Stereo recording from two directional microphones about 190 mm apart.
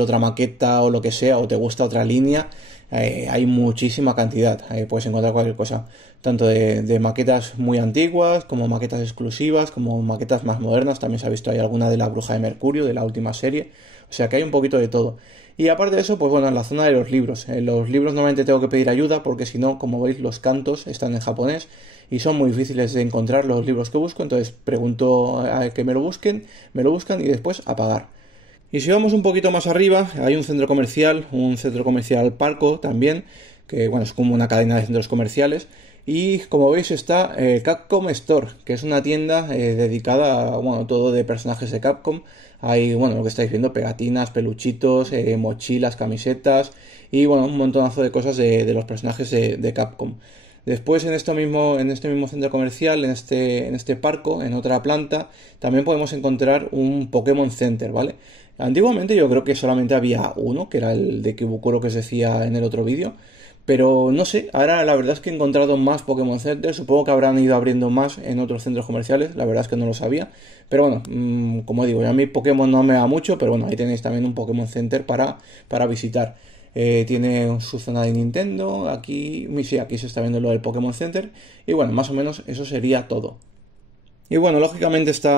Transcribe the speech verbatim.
otra maqueta o lo que sea, o te gusta otra línea, eh, hay muchísima cantidad, ahí puedes encontrar cualquier cosa, tanto de, de maquetas muy antiguas, como maquetas exclusivas, como maquetas más modernas. También se ha visto ahí alguna de la Bruja de Mercurio, de la última serie, o sea que hay un poquito de todo. Y aparte de eso, pues bueno, en la zona de los libros, en los libros normalmente tengo que pedir ayuda, porque si no, como veis, los cantos están en japonés y son muy difíciles de encontrar los libros que busco, entonces pregunto a que me lo busquen, me lo buscan y después a pagar. Y si vamos un poquito más arriba, hay un centro comercial, un centro comercial Parco también, que bueno, es como una cadena de centros comerciales. Y como veis está eh, Capcom Store, que es una tienda eh, dedicada a bueno, todo de personajes de Capcom. Hay, bueno, lo que estáis viendo, pegatinas, peluchitos, eh, mochilas, camisetas y bueno, un montonazo de cosas de, de los personajes de, de Capcom. Después en este mismo, en este mismo centro comercial, en este, en este Parco, en otra planta, también podemos encontrar un Pokémon Center, ¿vale? Antiguamente yo creo que solamente había uno, que era el de Kibukuro que os decía en el otro vídeo. Pero no sé, ahora la verdad es que he encontrado más Pokémon Center, supongo que habrán ido abriendo más en otros centros comerciales, la verdad es que no lo sabía. Pero bueno, mmm, como digo, a mí Pokémon no me da mucho, pero bueno, ahí tenéis también un Pokémon Center para, para visitar. Eh, tiene su zona de Nintendo, aquí, sí, aquí se está viendo lo del Pokémon Center, y bueno, más o menos eso sería todo. Y bueno, lógicamente está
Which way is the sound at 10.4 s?
55° right (ahead or behind).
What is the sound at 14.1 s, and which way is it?
Speech, 30° right (ahead or behind).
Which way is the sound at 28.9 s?
35° right (ahead or behind).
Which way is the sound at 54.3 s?
55° right (ahead or behind).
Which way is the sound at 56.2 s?
55° right (ahead or behind).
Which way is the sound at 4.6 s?
55° right (ahead or behind).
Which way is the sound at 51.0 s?
60° right (ahead or behind).